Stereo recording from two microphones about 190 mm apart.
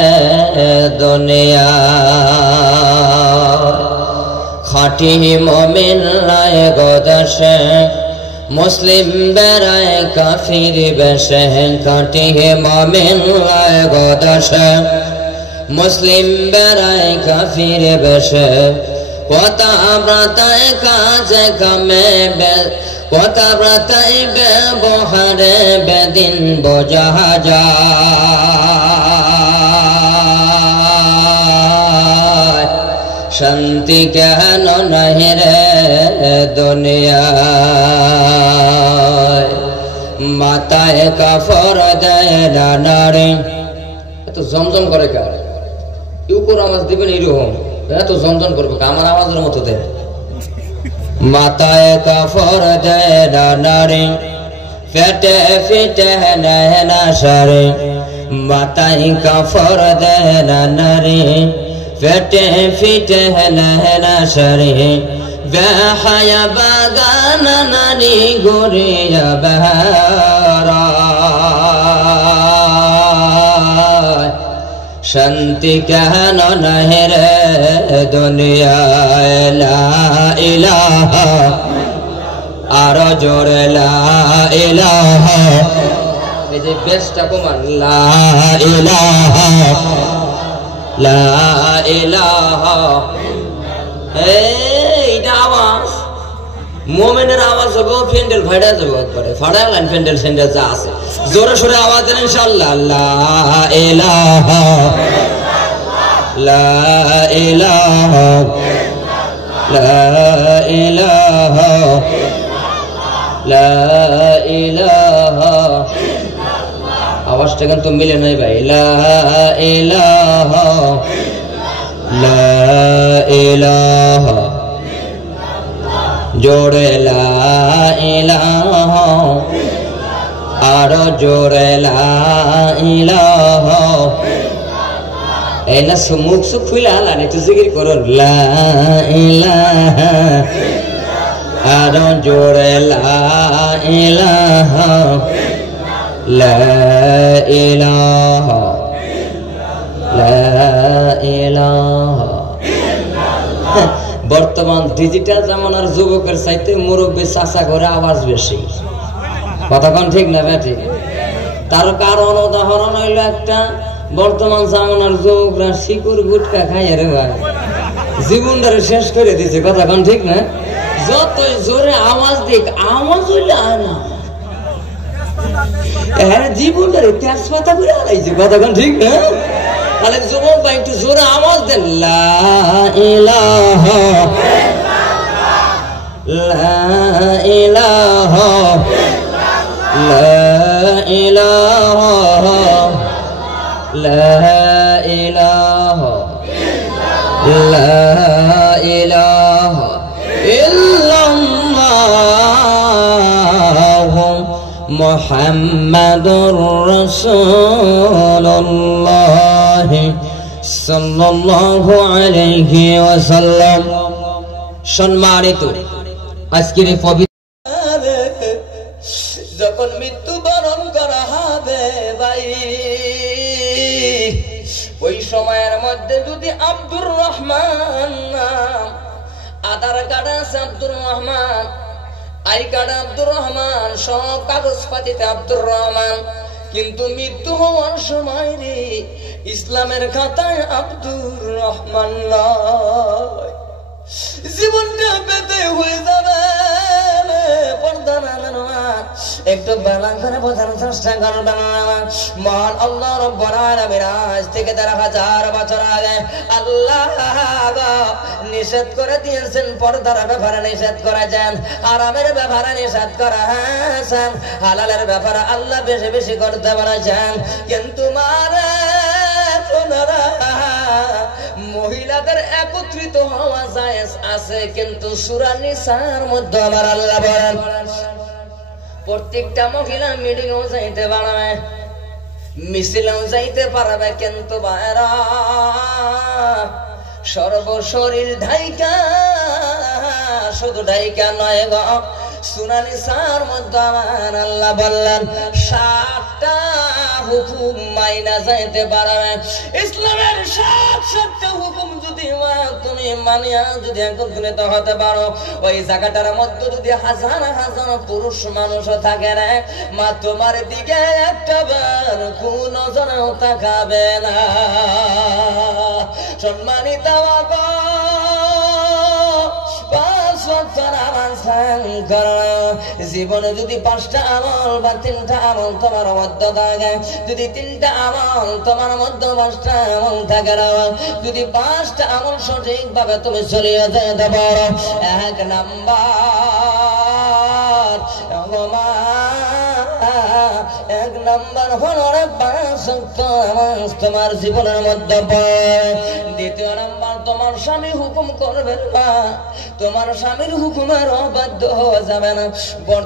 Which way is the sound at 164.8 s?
40° left (ahead or behind).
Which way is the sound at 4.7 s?
35° left (ahead or behind).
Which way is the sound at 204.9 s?
40° left (ahead or behind).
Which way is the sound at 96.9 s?
35° left (ahead or behind).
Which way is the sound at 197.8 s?
50° left (ahead or behind).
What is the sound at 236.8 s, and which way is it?
Music, 50° left (ahead or behind).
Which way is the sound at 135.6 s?
35° left (ahead or behind).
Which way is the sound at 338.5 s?
45° left (ahead or behind).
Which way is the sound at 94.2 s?
35° left (ahead or behind).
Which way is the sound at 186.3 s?
35° left (ahead or behind).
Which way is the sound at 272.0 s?
45° left (ahead or behind).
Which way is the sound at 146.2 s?
40° left (ahead or behind).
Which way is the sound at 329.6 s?
45° left (ahead or behind).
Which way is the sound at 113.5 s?
35° left (ahead or behind).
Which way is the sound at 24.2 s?
40° left (ahead or behind).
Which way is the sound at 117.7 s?
35° left (ahead or behind).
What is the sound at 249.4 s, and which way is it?
Music, 45° left (ahead or behind).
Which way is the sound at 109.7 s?
35° left (ahead or behind).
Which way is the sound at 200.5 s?
40° left (ahead or behind).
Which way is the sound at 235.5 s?
50° left (ahead or behind).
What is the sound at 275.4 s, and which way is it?
A man's voice, 50° left (ahead or behind).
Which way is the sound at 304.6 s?
50° left (ahead or behind).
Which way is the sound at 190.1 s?
35° left (ahead or behind).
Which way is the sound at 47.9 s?
40° left (ahead or behind).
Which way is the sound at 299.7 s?
45° left (ahead or behind).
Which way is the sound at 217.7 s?
45° left (ahead or behind).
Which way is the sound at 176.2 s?
40° left (ahead or behind).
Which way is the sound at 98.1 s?
35° left (ahead or behind).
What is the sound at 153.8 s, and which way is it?
A man's voice, 40° left (ahead or behind).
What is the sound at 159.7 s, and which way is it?
A man's voice, 40° left (ahead or behind).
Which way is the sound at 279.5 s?
45° left (ahead or behind).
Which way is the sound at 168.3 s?
40° left (ahead or behind).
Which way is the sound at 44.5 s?
40° left (ahead or behind).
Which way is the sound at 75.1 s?
40° left (ahead or behind).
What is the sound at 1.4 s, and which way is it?
Music, 35° left (ahead or behind).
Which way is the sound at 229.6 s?
45° left (ahead or behind).